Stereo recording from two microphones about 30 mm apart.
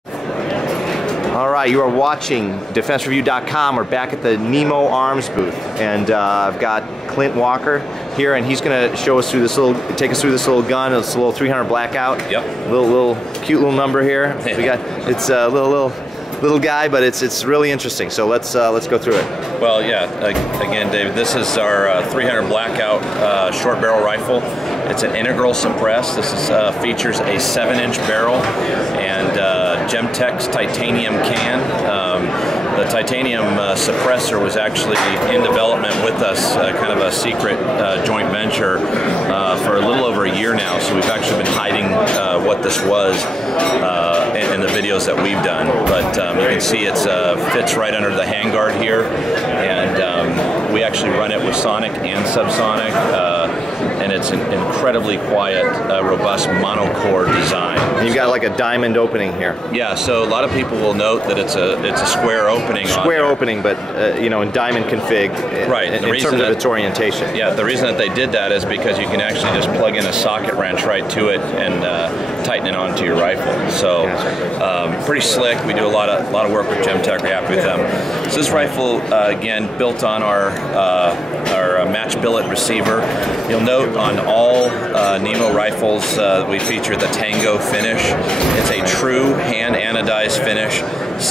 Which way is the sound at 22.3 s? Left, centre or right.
Centre.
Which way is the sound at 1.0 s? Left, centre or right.
Left.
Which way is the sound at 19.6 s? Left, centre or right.
Centre.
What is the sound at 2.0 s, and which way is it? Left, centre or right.
Speech, centre.